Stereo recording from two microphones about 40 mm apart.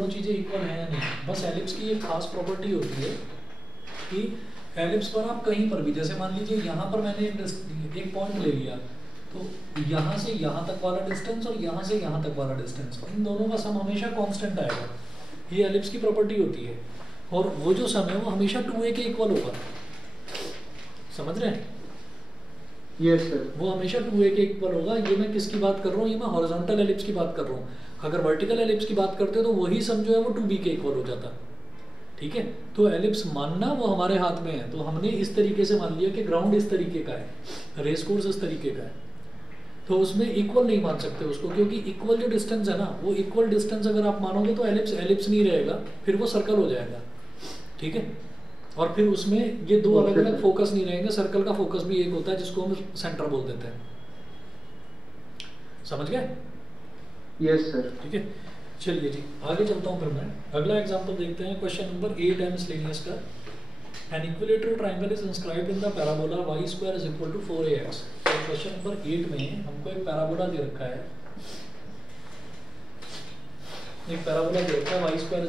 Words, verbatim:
वो चीज़ें इक्वल है नहीं, बस एलिप्स की एक खास प्रॉपर्टी होती है कि एलिप्स पर आप कहीं पर भी, जैसे मान लीजिए यहाँ पर मैंने एक, एक पॉइंट ले लिया, तो यहाँ से यहाँ तक वाला डिस्टेंस और यहाँ से यहाँ तक वाला डिस्टेंस, इन दोनों का सम हमेशा कांस्टेंट आएगा। ये एलिप्स की प्रॉपर्टी होती है, और वो जो सम है वो हमेशा टू ए के इक्वल होगा। समझ रहे हैं? Yes sir. वो हमेशा टू ए के इक्वल होगा। ये मैं किसकी बात कर रहा हूँ? ये मैं हॉरिजॉन्टल एलिप्स की बात कर रहा हूँ। अगर वर्टिकल एलिप्स की बात करते तो वही सम जो है वो टू बी के इक्वल हो जाता। ठीक है, तो एलिप्स मानना वो हमारे हाथ में है। तो हमने इस तरीके से मान लिया कि ग्राउंड इस तरीके का है, रेस कोर्स इस तरीके का है, तो उसमें इक्वल नहीं मान सकते उसको, क्योंकि इक्वल जो डिस्टेंस है ना, वो इक्वल डिस्टेंस अगर आप मानोगे तो एलिप्स एलिप्स नहीं रहेगा, फिर वो सर्कल हो जाएगा। ठीक है, और फिर उसमें ये दो अलग अलग फोकस नहीं रहेंगे। सर्कल का फोकस भी एक होता है जिसको हम सेंटर बोल देते हैं। समझ गए? Yes sir. ठीक है, चलिए जी आगे चलता हूँ। फिर मैं अगला एग्जांपल देखते हैं, क्वेश्चन नंबर एट है मिसलेनियस का। An equilateral triangle is inscribed in the parabola Y square is equal to four A x. तो क्वेश्चन नंबर एट में हमको एक पैराबोला दे रखा है, एक पैराबोला दे रखा है वाई स्क्वायर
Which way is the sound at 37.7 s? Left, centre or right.
Centre.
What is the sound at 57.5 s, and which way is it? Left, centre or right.
A man's voice, centre.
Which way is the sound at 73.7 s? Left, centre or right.
Centre.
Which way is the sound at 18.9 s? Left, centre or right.
Centre.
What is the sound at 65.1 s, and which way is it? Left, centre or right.
A man's voice, centre.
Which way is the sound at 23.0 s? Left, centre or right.
Centre.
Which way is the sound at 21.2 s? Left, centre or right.
Centre.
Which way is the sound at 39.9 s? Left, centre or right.
Centre.